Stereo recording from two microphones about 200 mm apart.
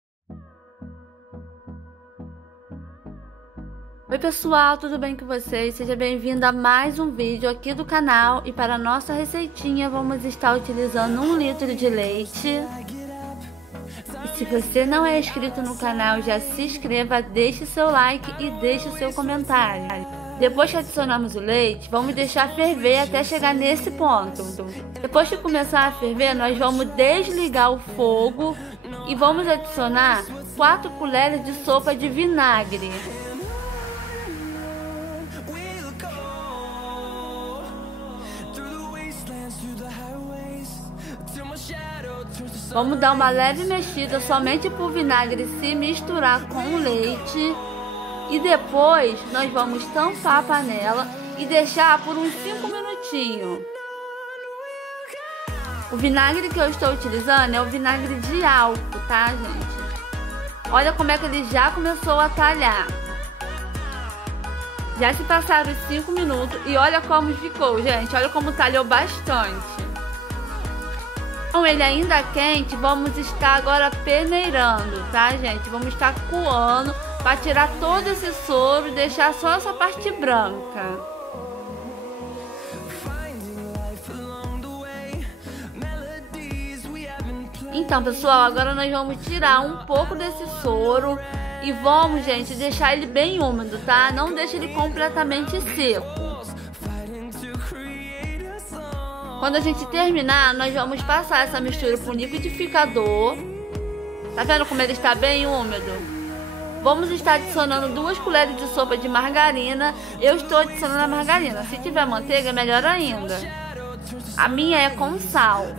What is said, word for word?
Oi pessoal, tudo bem com vocês? Seja bem-vindo a mais um vídeo aqui do canal. E para a nossa receitinha vamos estar utilizando um litro de leite. E se você não é inscrito no canal, já se inscreva, deixe seu like e deixe o seu comentário. Depois que adicionamos o leite, vamos deixar ferver até chegar nesse ponto. Depois que começar a ferver, nós vamos desligar o fogo e vamos adicionar quatro colheres de sopa de vinagre. Vamos dar uma leve mexida somente para o vinagre se misturar com o leite. E depois nós vamos tampar a panela e deixar por uns cinco minutinhos. O vinagre que eu estou utilizando é o vinagre de álcool, tá, gente? Olha como é que ele já começou a talhar. Já se passaram os cinco minutos e olha como ficou, gente. Olha como talhou bastante. Com ele ainda quente, vamos estar agora peneirando, tá, gente? Vamos estar coando para tirar todo esse soro e deixar só essa parte branca. Então, pessoal, agora nós vamos tirar um pouco desse soro e vamos, gente, deixar ele bem úmido, tá? Não deixe ele completamente seco. Quando a gente terminar, nós vamos passar essa mistura para o liquidificador. Tá vendo como ele está bem úmido? Vamos estar adicionando duas colheres de sopa de margarina. Eu estou adicionando a margarina. Se tiver manteiga, melhor ainda. A minha é com sal.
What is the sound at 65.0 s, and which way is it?
A woman's voice, 10° right (ahead or behind).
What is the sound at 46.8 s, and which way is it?
A woman's voice, 15° right (ahead or behind).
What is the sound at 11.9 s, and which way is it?
A woman's voice, 15° right (ahead or behind).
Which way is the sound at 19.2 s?
15° right (ahead or behind).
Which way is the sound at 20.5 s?
5° right (ahead or behind).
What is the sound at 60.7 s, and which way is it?
A woman's voice, 10° right (ahead or behind).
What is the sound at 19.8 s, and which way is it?
Music, centre (ahead or behind).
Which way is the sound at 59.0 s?
15° right (ahead or behind).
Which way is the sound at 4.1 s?
10° right (ahead or behind).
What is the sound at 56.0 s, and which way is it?
A woman's voice, 10° right (ahead or behind).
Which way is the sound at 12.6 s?
Centre (ahead or behind).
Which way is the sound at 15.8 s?
15° right (ahead or behind).